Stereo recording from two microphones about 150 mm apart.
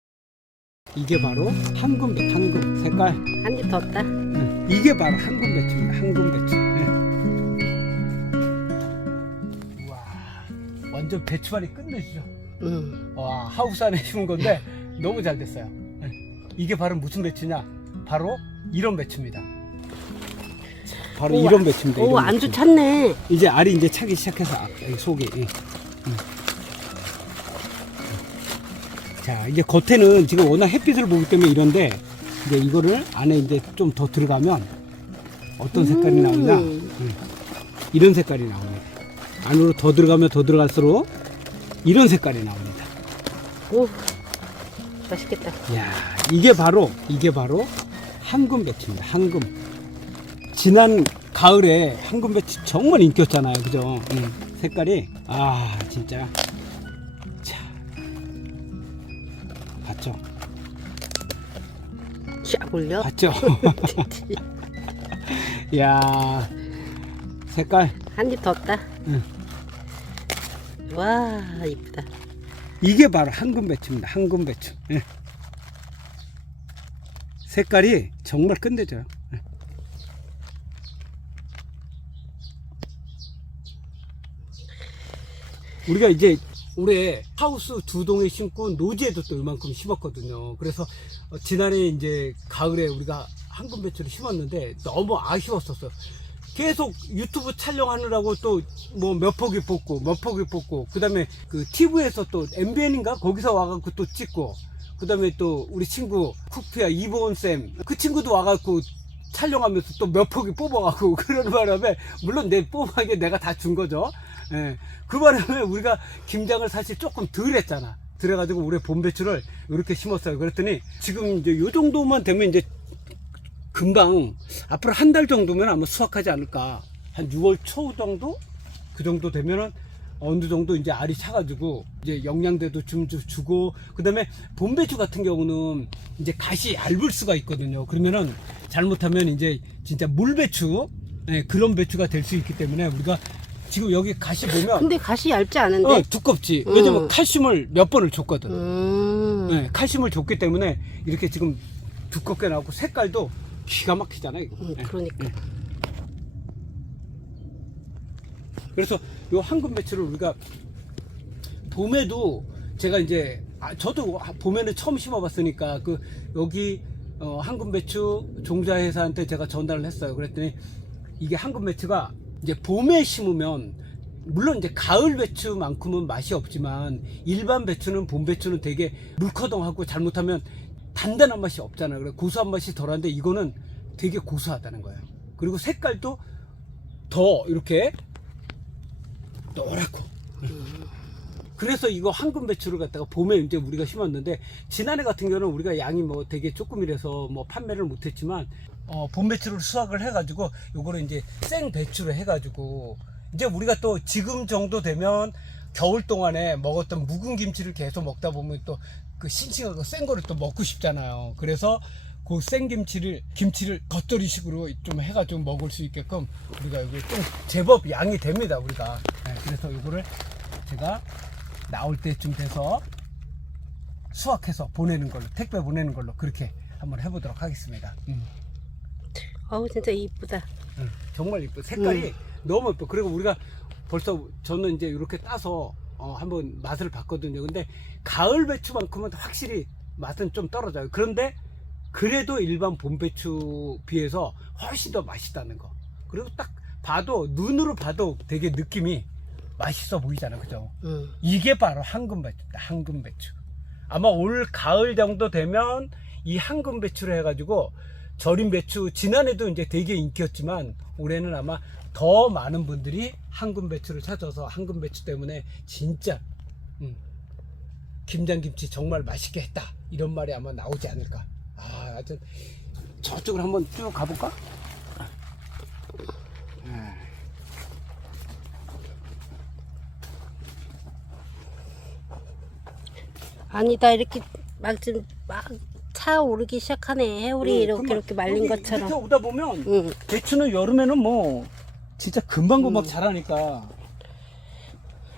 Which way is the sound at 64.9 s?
45° left (ahead or behind).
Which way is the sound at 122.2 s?
65° left (ahead or behind).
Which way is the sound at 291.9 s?
25° left (ahead or behind).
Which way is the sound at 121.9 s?
40° left (ahead or behind).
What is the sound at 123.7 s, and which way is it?
Speech, 90° left.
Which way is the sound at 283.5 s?
Centre (ahead or behind).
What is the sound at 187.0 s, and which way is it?
Speech, 40° left (ahead or behind).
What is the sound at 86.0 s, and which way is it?
Speech, 35° left (ahead or behind).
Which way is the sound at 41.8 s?
45° left (ahead or behind).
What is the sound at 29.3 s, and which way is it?
Speech, 55° left (ahead or behind).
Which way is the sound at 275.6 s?
5° left (ahead or behind).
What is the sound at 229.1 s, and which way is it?
Speech, centre (ahead or behind).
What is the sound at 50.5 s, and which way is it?
Speech, 30° left (ahead or behind).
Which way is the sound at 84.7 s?
Centre (ahead or behind).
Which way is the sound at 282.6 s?
5° left (ahead or behind).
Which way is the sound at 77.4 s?
80° left.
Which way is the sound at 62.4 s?
5° left (ahead or behind).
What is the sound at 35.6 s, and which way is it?
Speech, 50° left (ahead or behind).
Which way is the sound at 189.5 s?
60° left (ahead or behind).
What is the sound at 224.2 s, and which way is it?
Speech, 20° left (ahead or behind).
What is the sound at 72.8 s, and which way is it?
Speech, 75° left (ahead or behind).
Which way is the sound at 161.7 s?
30° left (ahead or behind).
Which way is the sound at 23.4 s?
55° left (ahead or behind).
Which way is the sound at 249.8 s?
15° left (ahead or behind).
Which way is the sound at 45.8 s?
35° left (ahead or behind).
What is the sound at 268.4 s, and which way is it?
Speech, 30° left (ahead or behind).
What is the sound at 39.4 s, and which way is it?
Speech, 35° left (ahead or behind).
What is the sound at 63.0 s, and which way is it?
Speech, 40° left (ahead or behind).